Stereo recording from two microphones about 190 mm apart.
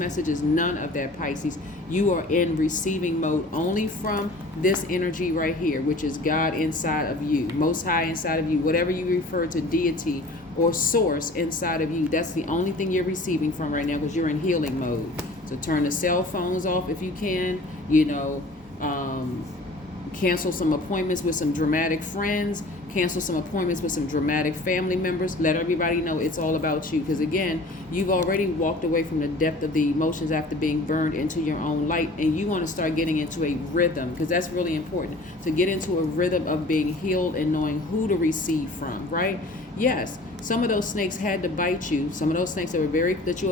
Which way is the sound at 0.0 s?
40° left (ahead or behind).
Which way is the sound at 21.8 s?
45° left (ahead or behind).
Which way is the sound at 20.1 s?
45° left (ahead or behind).